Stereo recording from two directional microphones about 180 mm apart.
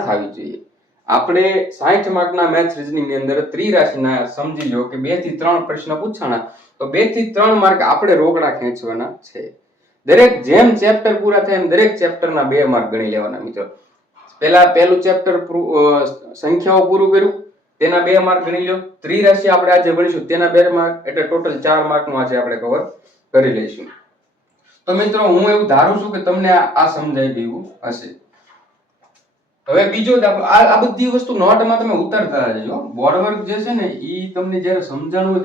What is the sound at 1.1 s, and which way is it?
Speech, 20° right (ahead or behind).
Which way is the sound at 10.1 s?
10° right (ahead or behind).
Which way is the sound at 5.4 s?
10° right (ahead or behind).